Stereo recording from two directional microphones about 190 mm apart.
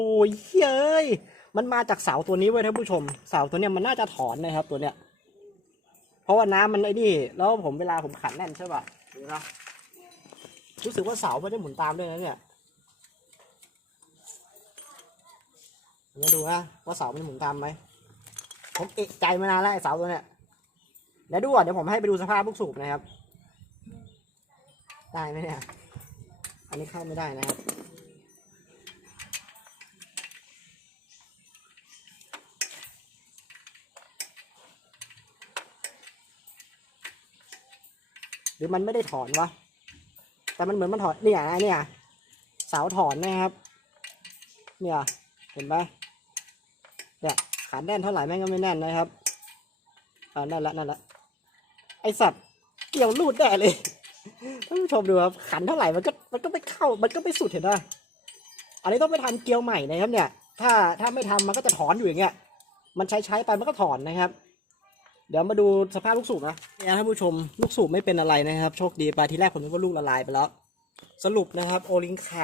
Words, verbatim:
โอ้ยเฮ้ยมันมาจากเสาตัวนี้เว้ยท่านผู้ชมเสาตัวเนี้ยมันน่าจะถอนนะครับตัวเนี้ยเพราะว่าน้ำมันไอ้นี่แล้วผมเวลาผมขันแน่นใช่ป่ะดูนะรู้สึกว่าเสาไม่ได้หมุนตามด้วยนะเนี่ยมาดูนะว่าเสามันหมุนตามไหมผมเอกใจมานานแล้วไอ้เสาตัวเนี้ยแล้วดูอ่ะเดี๋ยวผมให้ไปดูสภาพลูกสูบนะครับได้ไหมเนี่ยอันนี้เข้าไม่ได้นะครับหรือมันไม่ได้ถอนวะแต่มันเหมือนมันถอนเนี่ยนะเนี่ยเสาถอนนะครับเนี่ยเห็นปะเนี่ยขาแน่นเท่าไหร่แม่งก็ไม่แน่นนะครับอ่านั่นละนั่นละไอสัตว์เกี่ยวรูดได้เลยท่านผู้ชมดูครับขันเท่าไหร่มันก็มันก็ไม่เข้ามันก็ไม่สุดเห็นไหมอันนี้ต้องไปทำเกลียวใหม่นะครับเนี่ยถ้าถ้าไม่ทำมันก็จะถอนอยู่อย่างเงี้ยมันใช้ใช้ไปมันก็ถอนนะครับเดี๋ยวมาดูสภาพลูกสูบนะเนี่ยท่านผู้ชมลูกสูบไม่เป็นอะไรนะครับโชคดีไปทีแรกผมนึกว่าลูกละลายไปแล้วสรุปนะครับโอลิงขา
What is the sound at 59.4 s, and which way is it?
Speech, 35° left (ahead or behind).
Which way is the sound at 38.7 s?
15° left (ahead or behind).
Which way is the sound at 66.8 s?
45° left (ahead or behind).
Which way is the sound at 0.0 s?
20° left (ahead or behind).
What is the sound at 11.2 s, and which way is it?
A man's voice, 25° left (ahead or behind).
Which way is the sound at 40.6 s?
20° left (ahead or behind).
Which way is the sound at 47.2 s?
30° left (ahead or behind).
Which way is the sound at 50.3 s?
35° left (ahead or behind).